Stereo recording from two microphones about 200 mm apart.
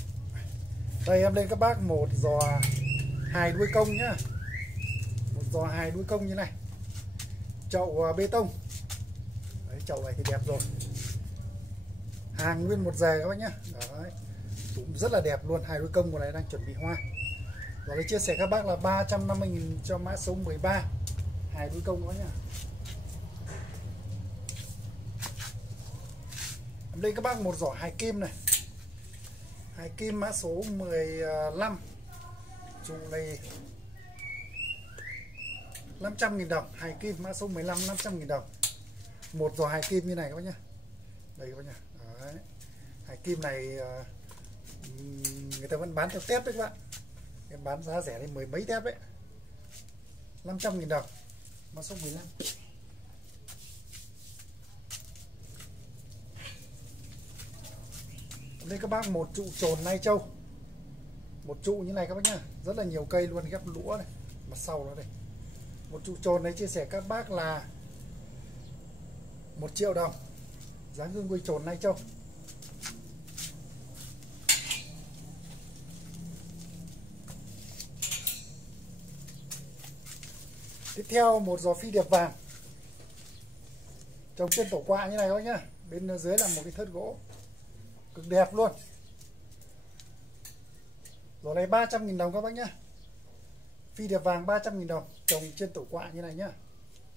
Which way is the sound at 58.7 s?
Centre (ahead or behind).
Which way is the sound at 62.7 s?
15° right (ahead or behind).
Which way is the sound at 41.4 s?
5° right (ahead or behind).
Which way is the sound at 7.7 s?
10° right (ahead or behind).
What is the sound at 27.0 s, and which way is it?
Speech, centre (ahead or behind).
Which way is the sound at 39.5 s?
15° right (ahead or behind).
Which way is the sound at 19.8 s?
5° right (ahead or behind).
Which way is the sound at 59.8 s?
15° right (ahead or behind).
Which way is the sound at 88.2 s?
5° right (ahead or behind).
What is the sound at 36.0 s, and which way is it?
Speech, 10° right (ahead or behind).